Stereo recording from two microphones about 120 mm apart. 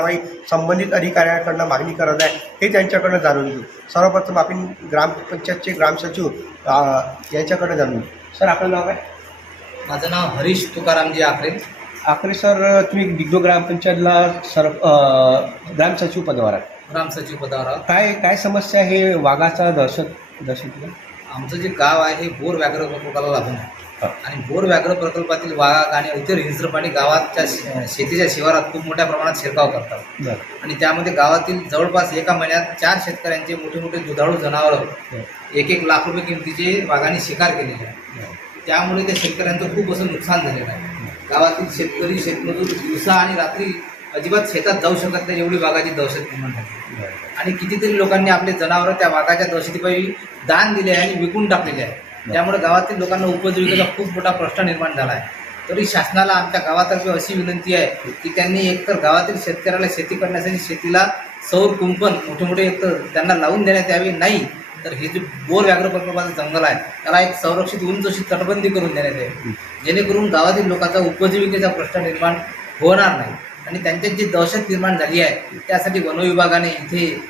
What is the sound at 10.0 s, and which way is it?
A man's voice, 5° left (ahead or behind).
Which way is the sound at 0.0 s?
5° left (ahead or behind).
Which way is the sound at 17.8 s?
55° right (ahead or behind).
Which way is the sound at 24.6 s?
Centre (ahead or behind).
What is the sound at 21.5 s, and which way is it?
A man's voice, centre (ahead or behind).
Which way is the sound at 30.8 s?
Centre (ahead or behind).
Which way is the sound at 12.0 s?
50° right (ahead or behind).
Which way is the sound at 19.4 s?
45° right (ahead or behind).